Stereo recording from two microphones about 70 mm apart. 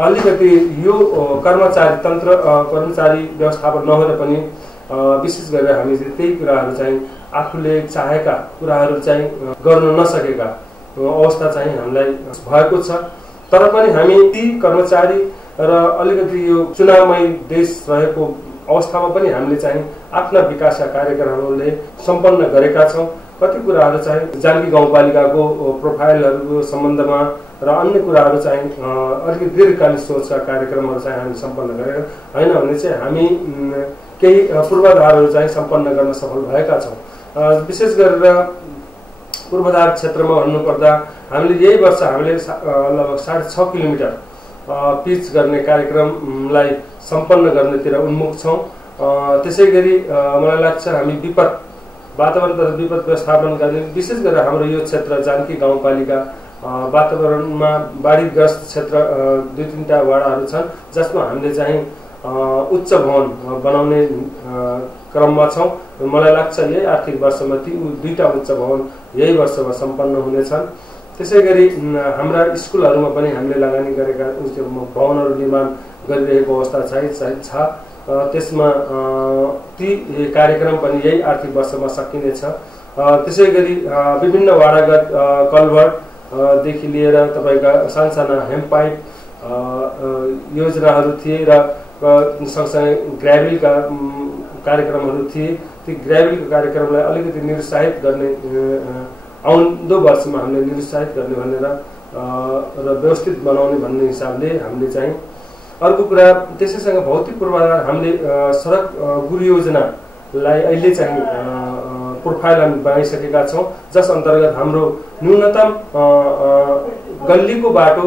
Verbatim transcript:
अलिकति यो कर्मचारी तन्त्र कर्मचारी व्यवस्थापन नहुँदा पनि विशेष गरेर हामी त्यही कुराहरू चाहिँ आफूले चाहेका कुराहरू चाहिँ गर्न नसकेका अवस्था चाहिँ हामीलाई भएको छ। तर पनि हामी ती कर्मचारी र अलिकति यो चुनावमय देश रहेको अवस्थामा पनि हामीले चाहिँ आफ्ना विकासका कार्यक्रमहरूले सम्पन्न गरेका छौँ। कति कुराहरू चाहिँ जानकी गाउँपालिकाको प्रोफाइलहरूको सम्बन्धमा र अन्य कुराहरू चाहिँ अलिकति दीर्घकालीन सोचका कार्यक्रमहरू चाहिँ हामी सम्पन्न गरेका होइन भने चाहिँ हामी केही पूर्वाधारहरू चाहिँ सम्पन्न गर्न सफल भएका छौँ। विशेष गरेर पूर्वाधार क्षेत्रमा भन्नुपर्दा हामीले यही वर्ष हामीले लगभग साढे छ किलोमिटर पिच गर्ने कार्यक्रमलाई सम्पन्न गर्नेतिर उन्मुख छौँ। त्यसै गरी मलाई लाग्छ हामी विपद वातावरण तथा विपद व्यवस्थापन गर्ने विशेष गरेर हाम्रो यो क्षेत्र जानकी गाउँपालिका वातावरणमा बाढीग्रस्त क्षेत्र दुई तिनवटा वडाहरू छन् जसमा हामीले चाहिँ उच्च भवन बनाउने क्रममा छौँ। मलाई लाग्छ यही आर्थिक वर्षमा ती दुईवटा उच्च भवन यही वर्षमा सम्पन्न हुनेछन्। त्यसै गरी हाम्रा स्कुलहरूमा पनि हामीले लगानी गरेका भवनहरू निर्माण गरिरहेको अवस्था चाहिँ छ। त्यसमा ती कार्यक्रम पनि यही आर्थिक वर्षमा सकिनेछ। त्यसै गरी विभिन्न वाडागत कल्भर्टदेखि लिएर तपाईँका सानसाना हेम्पाइप योजनाहरू थिए र सँगसँगै ग्राभेलका कार्यक्रमहरू थिए। ती ग्राभेलको कार्यक्रमलाई अलिकति निरुत्साहित गर्ने आउँदो वर्षमा हामीले निरुत्साहित गर्ने भनेर र व्यवस्थित बनाउने भन्ने हिसाबले हामीले चाहिँ अर्को कुरा त्यसैसँग भौतिक पूर्वाधार हामीले सडक गुरु योजनालाई अहिले चाहिँ प्रोफाइल हामी बनाइसकेका छौँ जस अन्तर्गत हाम्रो न्यूनतम गल्लीको बाटो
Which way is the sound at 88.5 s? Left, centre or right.
Left.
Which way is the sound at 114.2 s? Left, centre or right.
Left.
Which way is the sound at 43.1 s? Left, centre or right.
Centre.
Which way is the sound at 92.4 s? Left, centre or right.
Centre.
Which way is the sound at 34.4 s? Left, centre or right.
Centre.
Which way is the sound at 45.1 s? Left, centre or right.
Centre.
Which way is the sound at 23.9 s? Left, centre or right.
Centre.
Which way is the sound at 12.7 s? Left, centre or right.
Centre.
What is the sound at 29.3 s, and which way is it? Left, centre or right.
A man's voice, centre.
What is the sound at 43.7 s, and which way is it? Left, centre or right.
A man's voice, left.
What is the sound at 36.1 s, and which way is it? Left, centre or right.
A man's voice, centre.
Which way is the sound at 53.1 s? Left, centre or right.
Centre.